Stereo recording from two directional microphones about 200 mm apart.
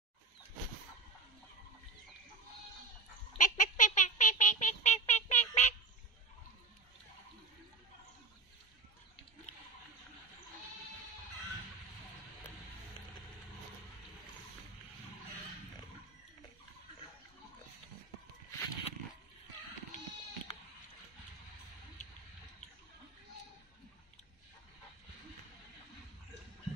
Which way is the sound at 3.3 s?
40° left (ahead or behind).